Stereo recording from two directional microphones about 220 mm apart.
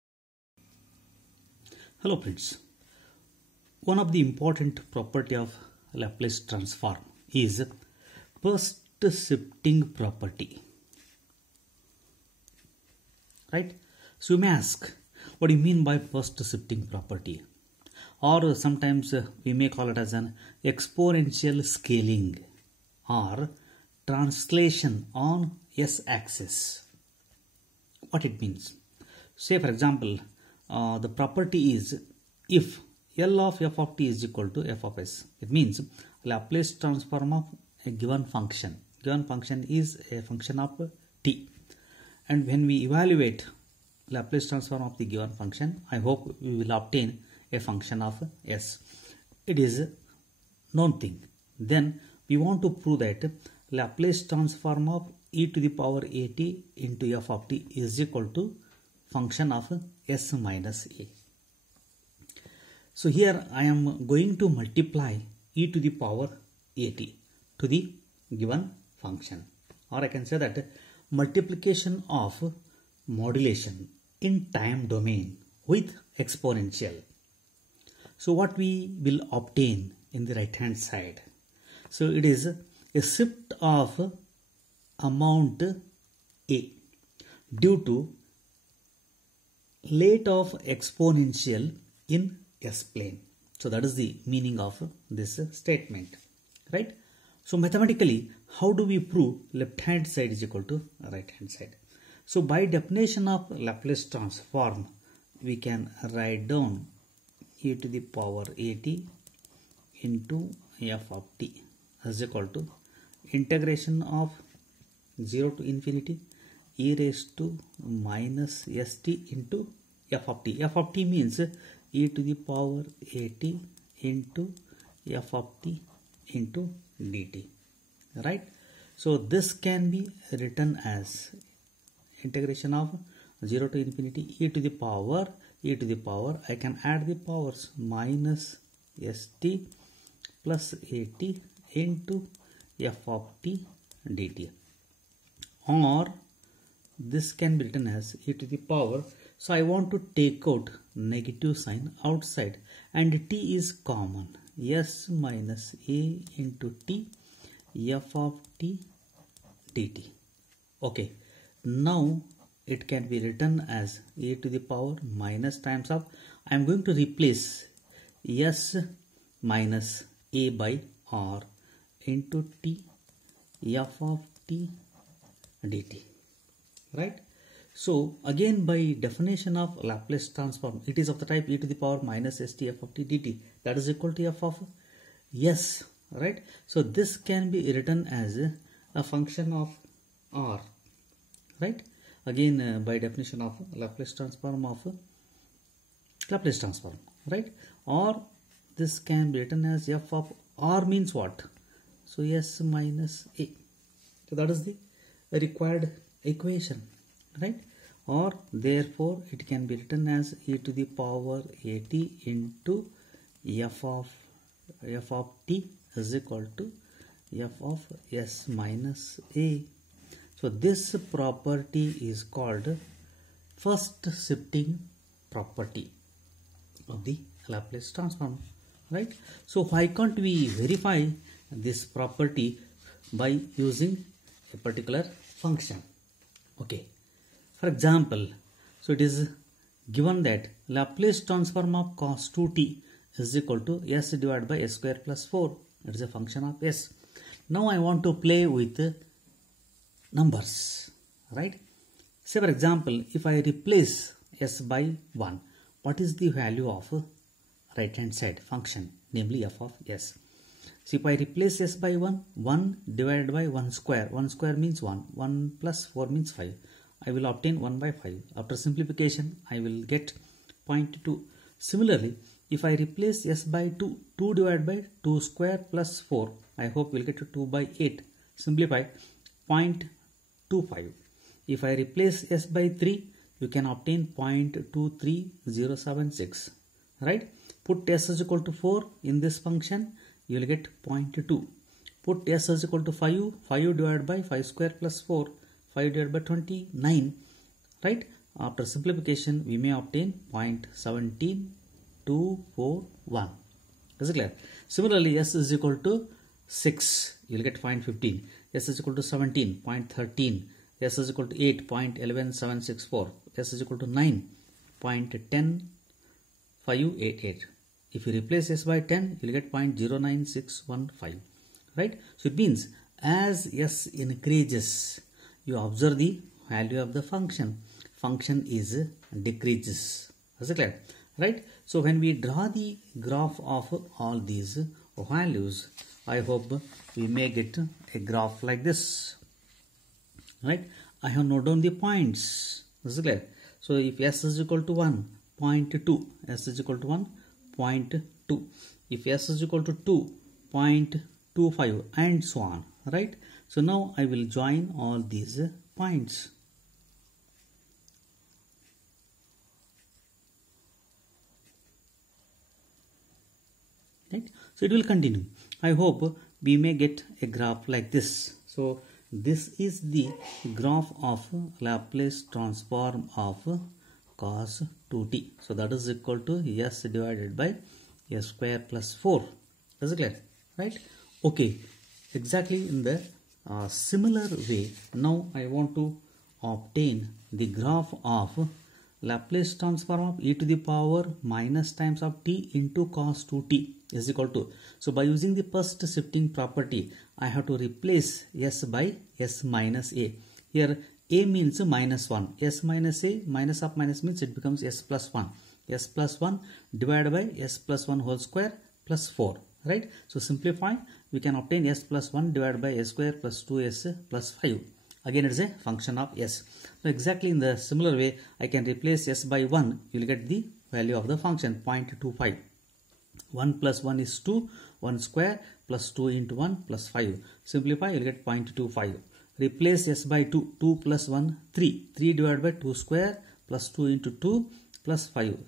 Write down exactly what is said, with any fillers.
Hello friends, one of the important property of Laplace transform is first shifting property, right? So you may ask, what do you mean by first shifting property? Or sometimes we may call it as an exponential scaling or translation on s-axis. What it means? Say for example, uh, the property is if L of f of t is equal to f of s. It means Laplace transform of a given function. Given function is a function of t. And when we evaluate Laplace transform of the given function, I hope we will obtain a function of s. It is a known thing. Then we want to prove that Laplace transform of e to the power at into f of t is equal to function of s minus a. So here I am going to multiply e to the power at to the given function, or I can say that multiplication of modulation in time domain with exponential. So what we will obtain in the right hand side? So it is a shift of amount a due to rate of exponential in S plane. So that is the meaning of this statement, right? So mathematically, how do we prove left hand side is equal to right hand side? So by definition of Laplace transform, we can write down e to the power at into f of t is equal to integration of zero to infinity e raised to minus st into f of t. F of t means e to the power at into f of t into dt, right? So this can be written as integration of zero to infinity e to the power e to the power, I can add the powers minus st plus at into f of t dt, or this can be written as e to the power. So I want to take out negative sign outside and t is common, s minus a into t f of t dt. Okay, now it can be written as a to the power minus times of, I am going to replace s minus a by r into t f of t dt, right? So again, by definition of Laplace transform, it is of the type e to the power minus st f of t dt, that is equal to f of s, right? So this can be written as a function of r, right? Again, uh, by definition of Laplace transform of Laplace transform, right? Or this can be written as f of r means what? So s minus a. So that is the required equation, right? Or therefore it can be written as e to the power at into f of f of t is equal to f of s minus a. So this property is called first shifting property. of the Laplace transform, right? So why can't we verify this property by using a particular function? Okay, for example, so it is given that Laplace transform of cos two t is equal to s divided by s square plus four. It is a function of s. Now I want to play with numbers, right? Say for example, if I replace s by one, what is the value of right hand side function, namely f of s? So if I replace s by one, one divided by one square, one square means one, one plus four means five. I will obtain one by five. After simplification, I will get zero point two. Similarly, if I replace s by two, two divided by two square plus four, I hope we'll get to two by eight. Simplify, zero point two five. If I replace s by three, you can obtain zero point two three zero seven six, right? Put s is equal to four in this function, you will get zero point two. Put s is equal to five, five divided by five square plus four, five divided by twenty-nine, right? After simplification, we may obtain zero point one seven two four one. Is it clear? Similarly, s is equal to six, you will get zero point one five. S is equal to seventeen, zero point one three. S is equal to eight, zero point one one seven six four. S is equal to nine, zero point one zero five eight eight. If you replace s by ten, you will get zero point zero nine six one five. Right? So it means as s increases, you observe the value of the function. Function is decreases. Is it clear? Right? So when we draw the graph of all these values, I hope we may get a graph like this. Right? I have noted down the points. Is it clear? So if s is equal to one, zero point two, s is equal to one, zero point two. If s is equal to two, zero point two five, and so on. Right? So now I will join all these points. Right? So it will continue. I hope we may get a graph like this. So this is the graph of Laplace transform of cos two t. So that is equal to s divided by s square plus four. Is it clear? Right? Okay. Exactly in the uh, similar way, now I want to obtain the graph of Laplace transform of e to the power minus times of t into cos two t is equal to. So by using the first shifting property, I have to replace s by s minus a. Here a means minus one. S minus a, minus of minus means it becomes s plus one. S plus one divided by s plus one whole square plus four. Right? So simplify, we can obtain s plus one divided by s square plus two s plus five. Again it is a function of s. So exactly in the similar way, I can replace s by one. You will get the value of the function zero point two five. one plus one is two. one square plus two into one plus five. Simplify, you will get zero point two five. Replace s by two. two plus one, three. three divided by two square plus two into two plus five.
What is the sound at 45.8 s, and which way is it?
Speech, 25° right (ahead or behind).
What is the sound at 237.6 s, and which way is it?
Speech, 25° right (ahead or behind).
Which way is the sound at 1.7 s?
30° right (ahead or behind).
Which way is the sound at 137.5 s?
30° right (ahead or behind).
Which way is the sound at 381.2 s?
20° right (ahead or behind).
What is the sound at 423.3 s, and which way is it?
Speech, 25° right (ahead or behind).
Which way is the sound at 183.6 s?
25° right (ahead or behind).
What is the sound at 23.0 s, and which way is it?
A man's voice, 25° right (ahead or behind).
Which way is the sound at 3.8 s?
30° right (ahead or behind).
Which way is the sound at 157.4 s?
30° right (ahead or behind).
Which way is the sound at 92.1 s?
25° right (ahead or behind).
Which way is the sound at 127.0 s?
25° right (ahead or behind).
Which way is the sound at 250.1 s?
25° right (ahead or behind).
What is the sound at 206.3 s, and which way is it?
Speech, 25° right (ahead or behind).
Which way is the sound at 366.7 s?
30° right (ahead or behind).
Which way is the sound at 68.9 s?
25° right (ahead or behind).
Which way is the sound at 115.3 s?
30° right (ahead or behind).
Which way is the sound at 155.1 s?
35° right (ahead or behind).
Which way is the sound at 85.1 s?
25° right (ahead or behind).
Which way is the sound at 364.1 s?
30° right (ahead or behind).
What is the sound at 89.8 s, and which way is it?
Speech, 30° right (ahead or behind).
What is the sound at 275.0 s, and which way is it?
Speech, 25° right (ahead or behind).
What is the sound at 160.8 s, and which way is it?
Speech, 20° right (ahead or behind).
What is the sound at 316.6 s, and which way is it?
Speech, 20° right (ahead or behind).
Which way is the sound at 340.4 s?
25° right (ahead or behind).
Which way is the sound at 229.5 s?
25° right (ahead or behind).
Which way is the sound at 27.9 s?
25° right (ahead or behind).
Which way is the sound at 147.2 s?
30° right (ahead or behind).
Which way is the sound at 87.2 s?
30° right (ahead or behind).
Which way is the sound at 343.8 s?
20° right (ahead or behind).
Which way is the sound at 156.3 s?
25° right (ahead or behind).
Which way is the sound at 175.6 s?
25° right (ahead or behind).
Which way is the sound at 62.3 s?
20° right (ahead or behind).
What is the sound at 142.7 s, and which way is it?
Speech, 30° right (ahead or behind).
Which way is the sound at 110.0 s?
30° right (ahead or behind).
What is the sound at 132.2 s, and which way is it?
Speech, 30° right (ahead or behind).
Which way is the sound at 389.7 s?
25° right (ahead or behind).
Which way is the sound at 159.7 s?
25° right (ahead or behind).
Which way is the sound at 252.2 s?
30° right (ahead or behind).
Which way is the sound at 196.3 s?
25° right (ahead or behind).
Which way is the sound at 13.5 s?
20° right (ahead or behind).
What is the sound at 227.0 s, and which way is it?
Speech, 20° right (ahead or behind).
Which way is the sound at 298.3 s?
25° right (ahead or behind).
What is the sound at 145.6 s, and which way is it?
Speech, 30° right (ahead or behind).